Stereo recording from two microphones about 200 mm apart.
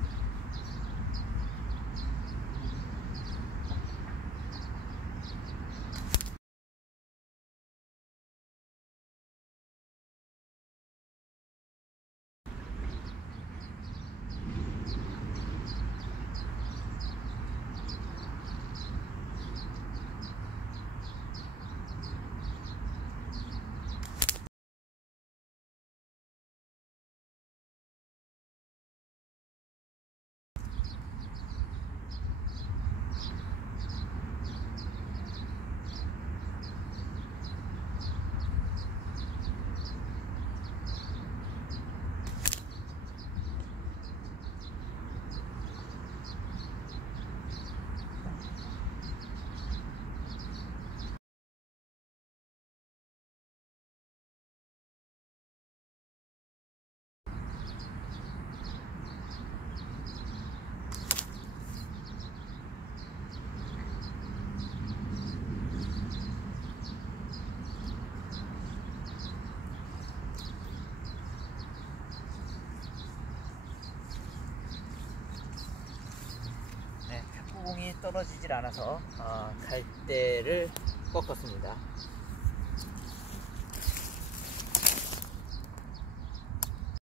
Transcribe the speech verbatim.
탁구공이 떨어지질 않아서 어, 갈대를 꺾었습니다.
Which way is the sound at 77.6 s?
10° left (ahead or behind).